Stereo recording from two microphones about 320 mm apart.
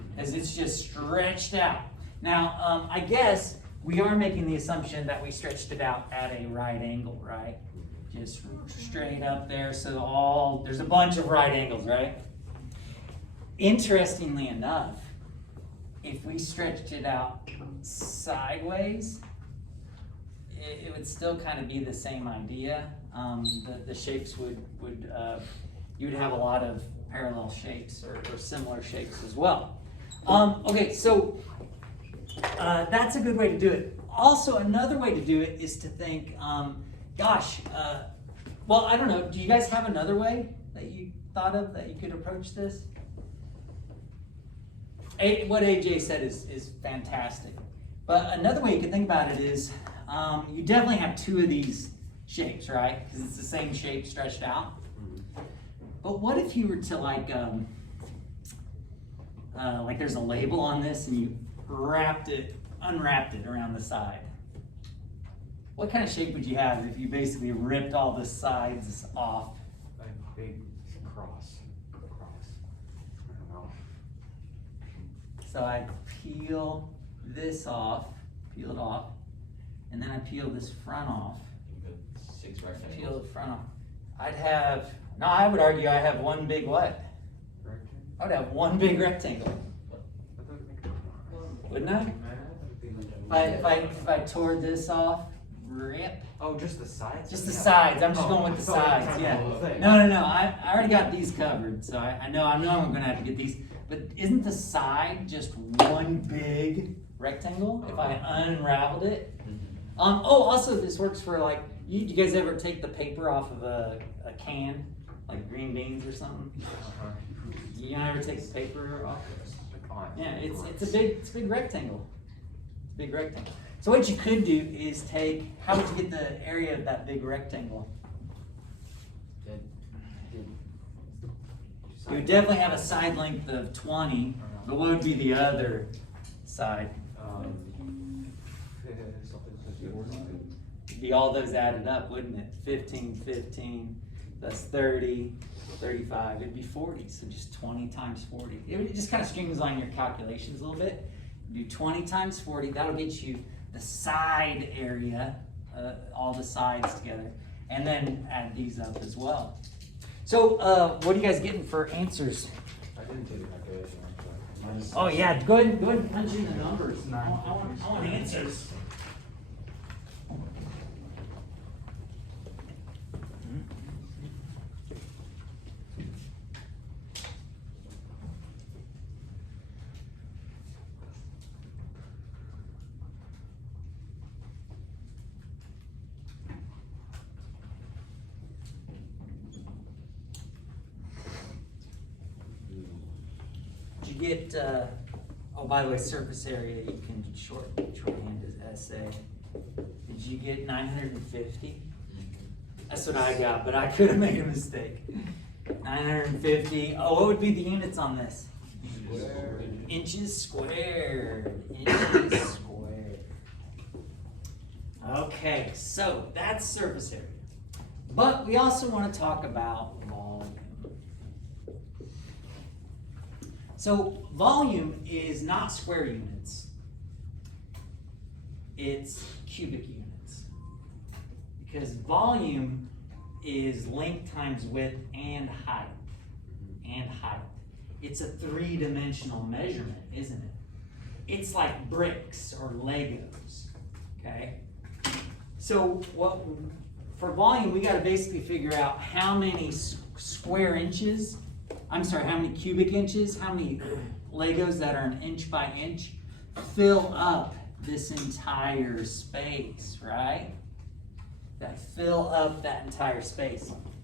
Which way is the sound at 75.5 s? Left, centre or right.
Centre.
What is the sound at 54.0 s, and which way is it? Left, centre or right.
Speech, centre.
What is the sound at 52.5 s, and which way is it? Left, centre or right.
Speech, centre.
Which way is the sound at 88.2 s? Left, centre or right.
Centre.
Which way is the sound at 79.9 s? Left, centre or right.
Centre.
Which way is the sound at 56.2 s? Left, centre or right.
Centre.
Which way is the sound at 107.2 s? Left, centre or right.
Centre.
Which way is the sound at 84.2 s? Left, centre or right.
Centre.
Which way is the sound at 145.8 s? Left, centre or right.
Centre.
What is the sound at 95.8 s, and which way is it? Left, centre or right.
Speech, centre.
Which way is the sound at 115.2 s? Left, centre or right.
Centre.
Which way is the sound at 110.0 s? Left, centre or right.
Centre.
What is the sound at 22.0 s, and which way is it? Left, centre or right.
Speech, centre.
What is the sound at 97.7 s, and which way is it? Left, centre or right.
Speech, centre.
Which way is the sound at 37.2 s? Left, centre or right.
Centre.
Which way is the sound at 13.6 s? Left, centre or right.
Left.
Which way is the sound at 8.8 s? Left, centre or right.
Centre.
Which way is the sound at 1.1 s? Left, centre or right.
Centre.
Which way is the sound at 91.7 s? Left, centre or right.
Centre.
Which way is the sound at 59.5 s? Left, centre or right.
Centre.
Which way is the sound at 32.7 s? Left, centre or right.
Centre.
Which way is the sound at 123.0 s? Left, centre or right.
Centre.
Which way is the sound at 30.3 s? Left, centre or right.
Centre.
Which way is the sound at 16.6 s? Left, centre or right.
Centre.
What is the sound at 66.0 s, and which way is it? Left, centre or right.
A man's voice, centre.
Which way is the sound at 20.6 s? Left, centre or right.
Centre.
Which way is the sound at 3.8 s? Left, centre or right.
Centre.